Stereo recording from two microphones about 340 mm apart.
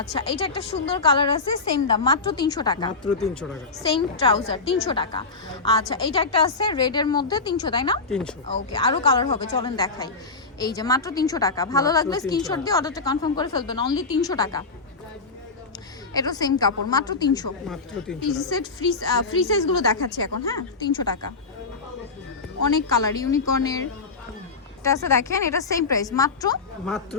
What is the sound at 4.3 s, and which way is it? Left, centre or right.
A woman's voice, centre.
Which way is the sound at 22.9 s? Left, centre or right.
Centre.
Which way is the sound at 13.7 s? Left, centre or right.
Centre.